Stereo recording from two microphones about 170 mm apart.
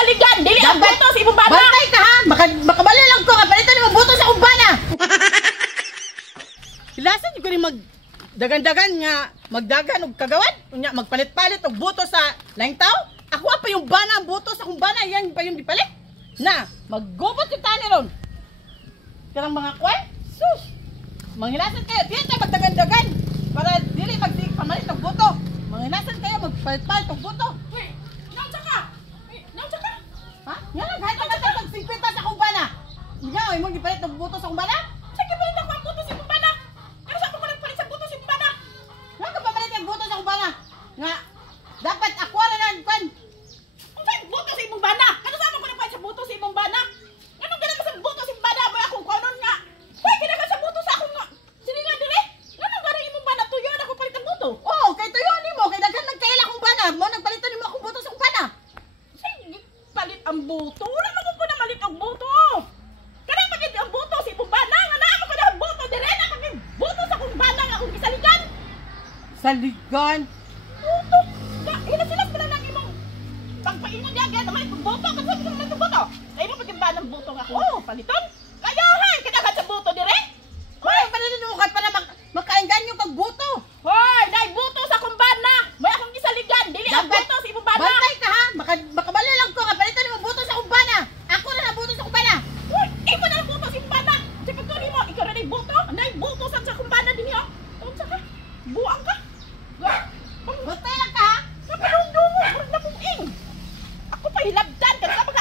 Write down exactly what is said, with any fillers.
Aligan, dili ang buto sa imong bana. Bantay ka ha, Maka, makabalo lang ko, kapalitan ni magbuto sa akong bana. Hilasan yung ko rin magdagan-dagan nga, magdagan o kagawan, unya magpalit-palit o buto sa laing tao. Ako pa yung bana, ang buto sa akong bana, yan pa yung dipalit. Na, maggubot yung tani ron. Karang mga kwan, sus. Manghilasan kayo, diyan tayo magdagan-dagan. Para dili magpamalit ng buto. Manghilasan kayo, magpalit-palit ng buto. Uy, naunsa ka? Naunsa ka? Ha? Nga lang, kahit naman tayo mag-singkwenta sa akong bana. Nga, ay mong gipalit ng buto sa akong bana? Sige, palit ako ang buto sa akong bana. Ano saan mo nagpalit sa buto sa akong bana? Nga ka papalit ang buto sa akong bana? Nga, dapat ako na lang, kwan. Ang saan buto sa imong bana? Ano saan mo nagpalit sa buto sa imong bana? Anong ganun mo sa buto sa imong bana? Boy, akong kanon nga. Boy, kinagal sa buto sa akong nga. Sini nga, dili? Anong ganun imong bana? Tuyo na ako palit ang buto. Oo, kay tuyo ni mo. Kay daghan nagkaila akong bana. Mo, nagpalitan ni mo akong buto sa akong bana. Sige, palit ang buto. Wala mo po na malit ang buto. Kana magit ang buto sa imong bana. Nga naamo ko na ang buto. Dire na kaging buto sa akong bana nga akong gisaligan. Saligan? Buto? Hinasilas ko lang lang imong pagpaingon niya. Gaya naman itong buto. Kasi sabi naman itong buto. Kaya mo pagimba ng buto nga ako. Oo, paliton. Kayahan! Kinakat sa buto dire. Hoy, pananunukad para mak makainggan yung pagbuto. Hoy, dahil buto sa akong bana. May akong gisaligan. Dili ang buto sa imong bana. Bantay ka ha. Maka, makabalo lang ko. Kapalitan mo buto sa akong bana. Ako na na buto sa akong bana. Hoy, ikaw na ang buto sa imong bana. Sa pagtuli mo, ikaw na na yung buto. Dahil buto sa akong bana din yun. Unsa ka? Buang ka? Bantay lang ka ha. Kapalungdo mo. Huwag na mong ing. Ako pa hilabdan. Kasi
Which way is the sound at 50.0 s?
30° left (ahead or behind).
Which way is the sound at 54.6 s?
5° right (ahead or behind).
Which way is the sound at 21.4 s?
5° left (ahead or behind).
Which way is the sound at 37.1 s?
35° left (ahead or behind).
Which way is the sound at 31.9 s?
15° right (ahead or behind).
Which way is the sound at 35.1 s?
35° left (ahead or behind).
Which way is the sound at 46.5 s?
30° left (ahead or behind).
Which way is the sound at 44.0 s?
40° left (ahead or behind).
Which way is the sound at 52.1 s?
30° left (ahead or behind).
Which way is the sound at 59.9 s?
30° left (ahead or behind).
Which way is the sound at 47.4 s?
35° left (ahead or behind).